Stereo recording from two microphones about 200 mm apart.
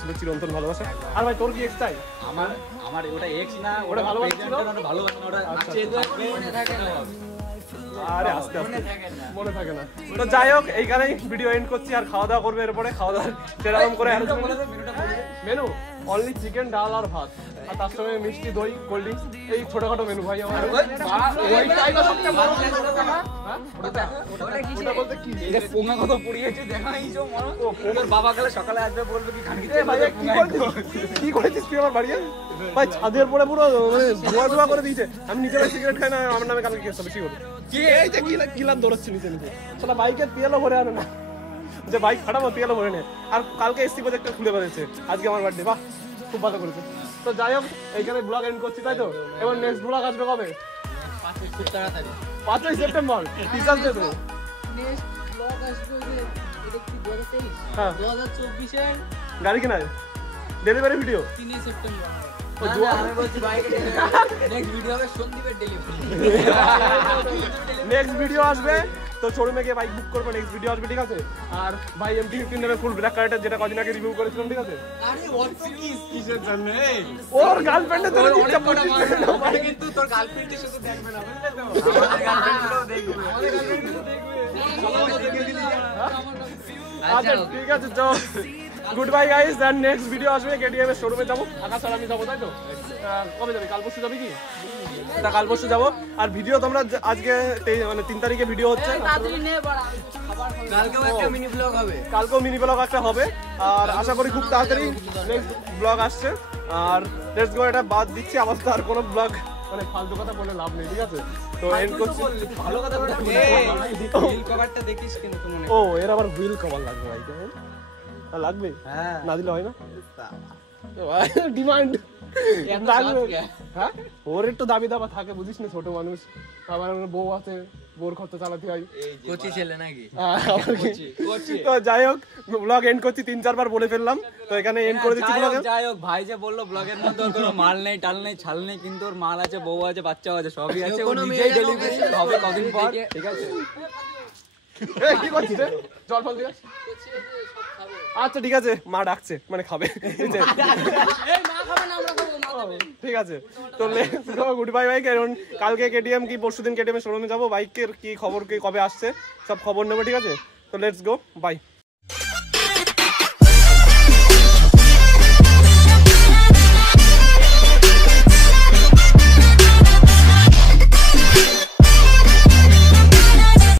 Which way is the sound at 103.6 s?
15° right (ahead or behind).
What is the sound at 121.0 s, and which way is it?
A man's voice, 20° right (ahead or behind).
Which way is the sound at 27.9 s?
30° right (ahead or behind).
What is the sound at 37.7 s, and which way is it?
Speech, 45° right (ahead or behind).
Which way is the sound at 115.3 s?
5° right (ahead or behind).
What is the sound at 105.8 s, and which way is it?
A man's voice, 5° right (ahead or behind).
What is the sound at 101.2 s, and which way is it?
Speech, 50° right (ahead or behind).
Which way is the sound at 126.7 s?
25° right (ahead or behind).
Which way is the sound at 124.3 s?
15° right (ahead or behind).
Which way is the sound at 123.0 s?
30° right (ahead or behind).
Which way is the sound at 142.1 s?
25° right (ahead or behind).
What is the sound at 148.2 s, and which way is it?
Speech, 5° right (ahead or behind).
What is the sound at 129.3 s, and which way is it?
A man's voice, 50° right (ahead or behind).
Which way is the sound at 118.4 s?
20° right (ahead or behind).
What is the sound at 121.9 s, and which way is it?
Speech, 15° right (ahead or behind).